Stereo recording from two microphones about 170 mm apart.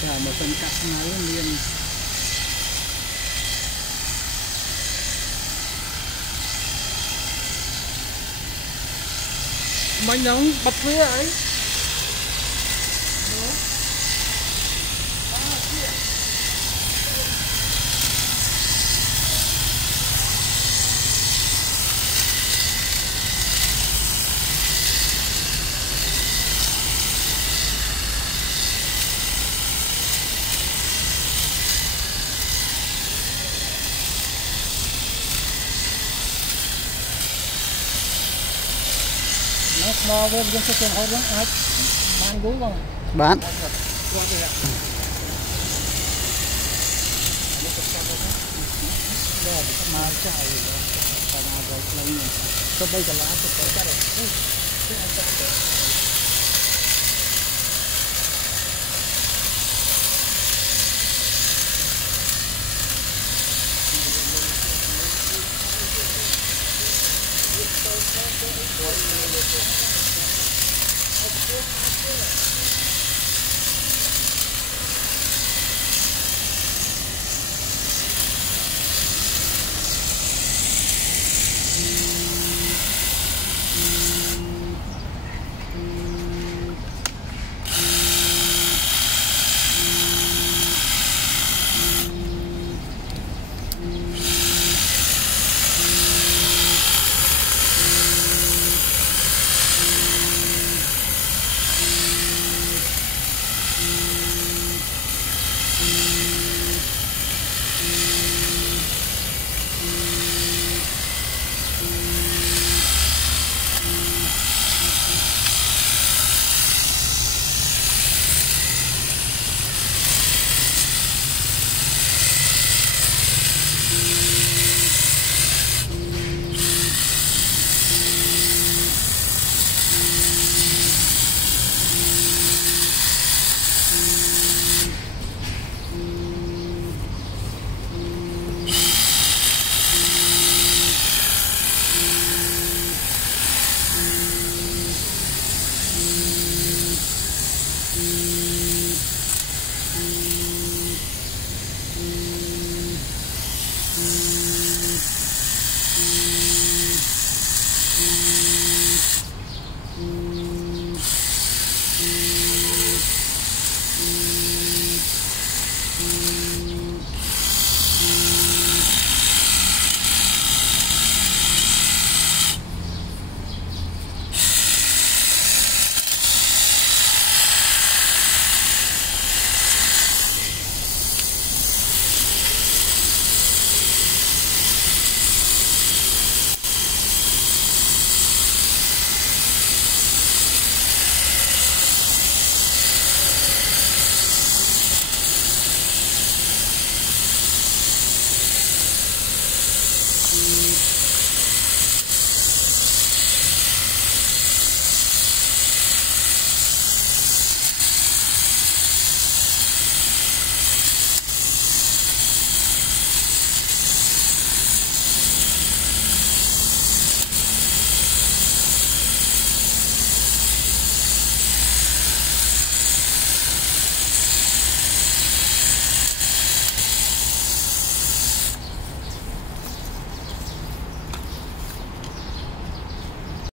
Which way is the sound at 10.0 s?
80° left.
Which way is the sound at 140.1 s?
Centre (ahead or behind).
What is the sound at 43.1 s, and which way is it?
Speech, 10° left (ahead or behind).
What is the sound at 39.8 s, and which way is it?
Electric toothbrush, 5° right (ahead or behind).